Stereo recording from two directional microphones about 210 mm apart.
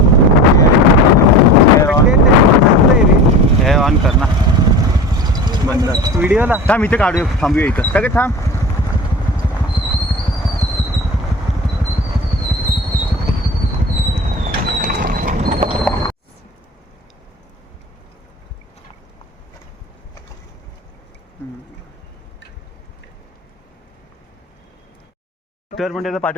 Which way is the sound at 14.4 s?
40° right (ahead or behind).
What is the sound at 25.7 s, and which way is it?
Speech, centre (ahead or behind).